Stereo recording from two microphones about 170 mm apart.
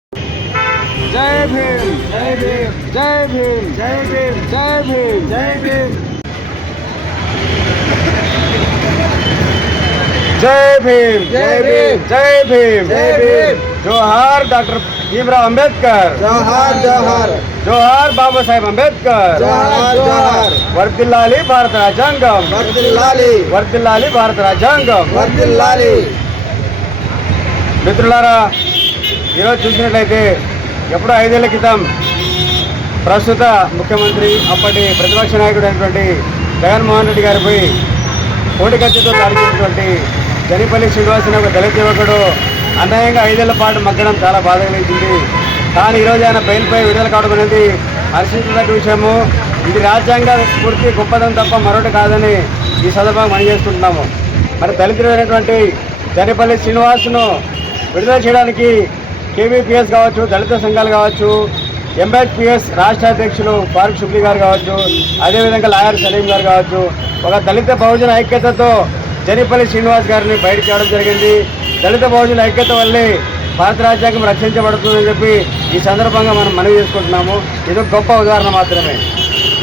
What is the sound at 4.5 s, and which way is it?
Speech, 30° left (ahead or behind).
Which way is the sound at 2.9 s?
30° left (ahead or behind).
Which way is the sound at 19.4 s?
20° right (ahead or behind).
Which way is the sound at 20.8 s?
10° right (ahead or behind).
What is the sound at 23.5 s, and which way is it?
Speech, 5° right (ahead or behind).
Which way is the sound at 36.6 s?
5° right (ahead or behind).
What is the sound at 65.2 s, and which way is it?
Speech, 5° right (ahead or behind).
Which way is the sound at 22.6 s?
20° right (ahead or behind).